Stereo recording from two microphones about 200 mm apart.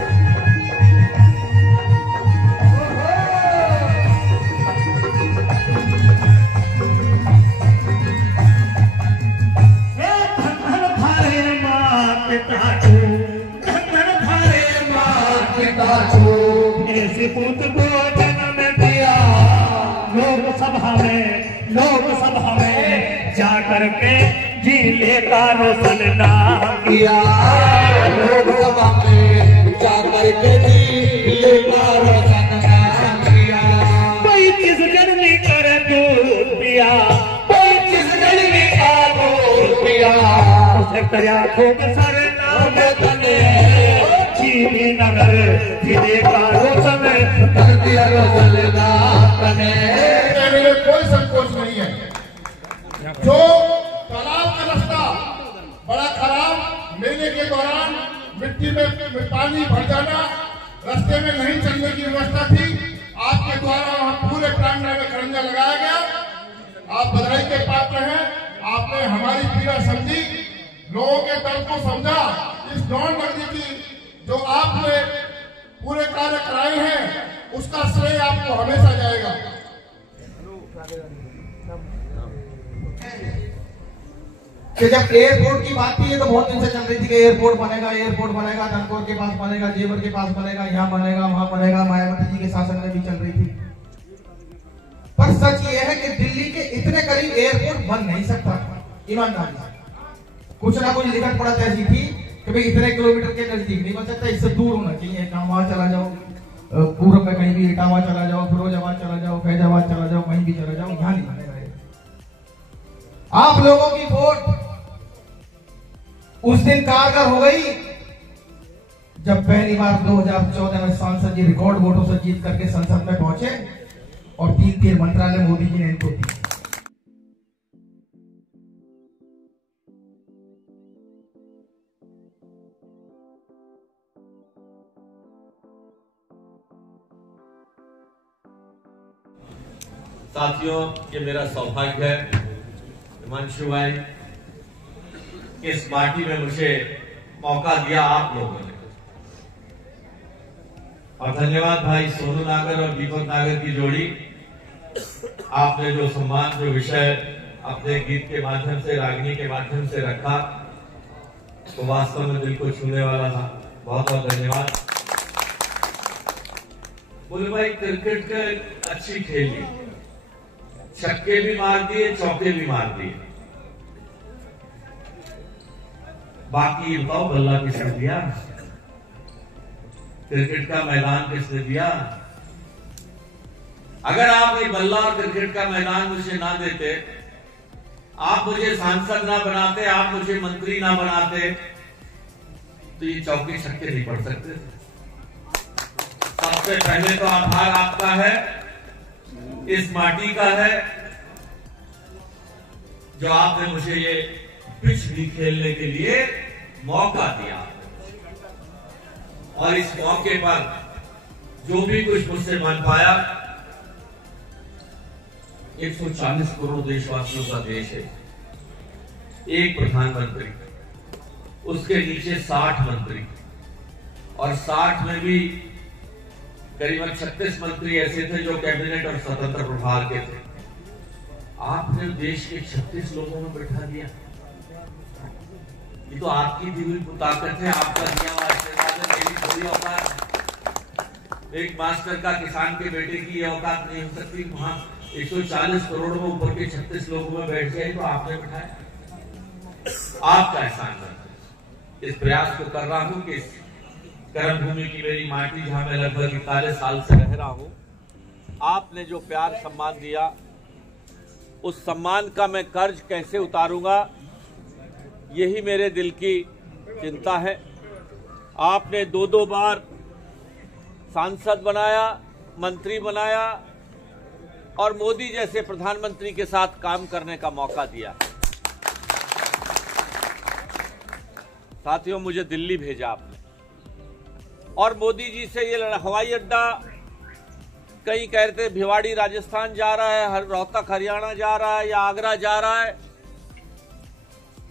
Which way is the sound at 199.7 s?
Centre (ahead or behind).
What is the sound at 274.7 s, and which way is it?
A man's voice, centre (ahead or behind).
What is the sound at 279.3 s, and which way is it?
Applause, 45° right (ahead or behind).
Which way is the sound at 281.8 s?
Centre (ahead or behind).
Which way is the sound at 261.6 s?
Centre (ahead or behind).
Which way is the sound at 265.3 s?
Centre (ahead or behind).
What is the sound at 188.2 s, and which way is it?
A man's voice, 5° left (ahead or behind).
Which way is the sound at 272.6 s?
Centre (ahead or behind).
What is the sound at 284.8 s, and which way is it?
A man's voice, 5° left (ahead or behind).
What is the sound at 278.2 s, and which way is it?
Clapping, 45° right (ahead or behind).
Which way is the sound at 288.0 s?
5° left (ahead or behind).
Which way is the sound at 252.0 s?
5° right (ahead or behind).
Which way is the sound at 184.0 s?
Centre (ahead or behind).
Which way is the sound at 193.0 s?
Centre (ahead or behind).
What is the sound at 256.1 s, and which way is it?
A man's voice, centre (ahead or behind).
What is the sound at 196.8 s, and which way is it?
Speech, 40° right (ahead or behind).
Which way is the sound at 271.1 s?
Centre (ahead or behind).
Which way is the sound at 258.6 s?
5° left (ahead or behind).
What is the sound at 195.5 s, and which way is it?
Clapping, 35° right (ahead or behind).